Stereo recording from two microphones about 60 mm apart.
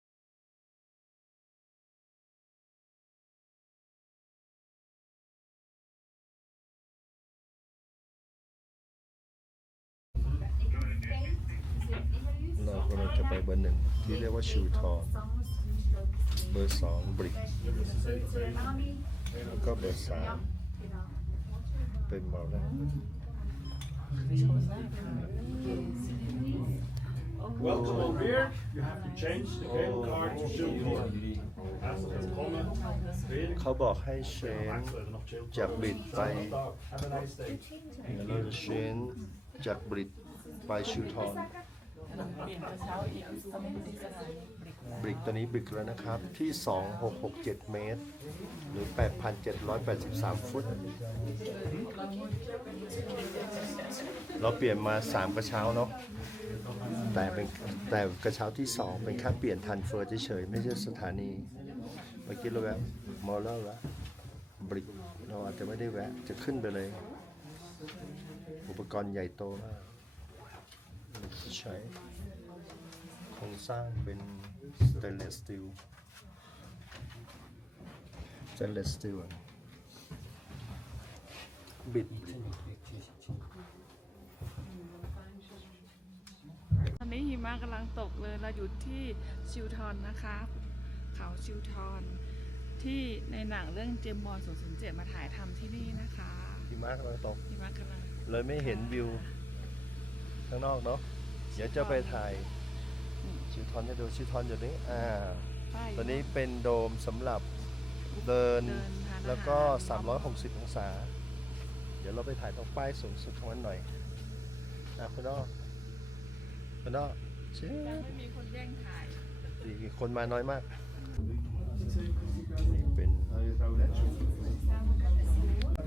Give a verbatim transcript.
เรากำลังจะไปเบอร์หนึ่งที่เรียกว่าชูทองเบอร์สองบริกแล้วก็เบอร์สามเป็นหมอนะ Welcome over here. You have to change the game card to Schildhorn. เขาบอกให้เชนจากบริกไปเชนจากบริกไปชูทองบริกตัวนี้บริกแล้วนะครับที่สองพันหกร้อยหกสิบเจ็ดเมตรหรือ แปดพันเจ็ดร้อยแปดสิบสาม ฟุตเราเปลี่ยนมาสามกระเช้าเนาะแต่เป็นแต่กระเช้าที่สองเป็นแค่เปลี่ยนทันเฟอร์เฉยๆไม่ใช่สถานีเมื่อกี้เราแวะมอลเลอร์ละบริกเราอาจจะไม่ได้แวะจะขึ้นไปเลยอุปกรณ์ใหญ่โตมากใช้โครงสร้างเป็นสเตนเลสสตีลสเตนเลสสตีลบิดตอนนี้หิมะกำลังตกเลยเราอยู่ที่ชิวทอนนะคะเขาชิวทอนที่ในหนังเรื่องเจมส์บอนด์ศูนย์ศูนย์เจ็ดมาถ่ายทำที่นี่นะคะหิมะกำลังตกหิมะกำลังเลยไม่เห็นวิวข้างนอกเนาะเดี๋ยวจะไปถ่ายชิวทอนจะดูชิวทอนอยู่นี้อ่าตอนนี้เป็นโดมสำหรับเดินแล้วก็สามร้อยหกสิบองศาเดี๋ยวเราไปถ่ายตรงป้ายสูงสุดของมันหน่อยอ่ะคุณน้องคุณน้องเชื่อไม่มีคนแย่งถ่ายดีคนมาน้อยมากเป็น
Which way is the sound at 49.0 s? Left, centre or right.
Centre.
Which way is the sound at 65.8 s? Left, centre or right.
Centre.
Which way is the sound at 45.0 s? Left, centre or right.
Centre.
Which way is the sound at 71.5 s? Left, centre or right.
Centre.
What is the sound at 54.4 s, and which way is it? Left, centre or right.
Speech, centre.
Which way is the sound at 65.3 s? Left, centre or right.
Left.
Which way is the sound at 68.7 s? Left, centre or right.
Centre.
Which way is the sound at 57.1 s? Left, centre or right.
Centre.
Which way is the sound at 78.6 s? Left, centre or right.
Centre.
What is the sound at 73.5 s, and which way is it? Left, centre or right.
Speech, centre.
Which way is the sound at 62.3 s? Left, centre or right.
Centre.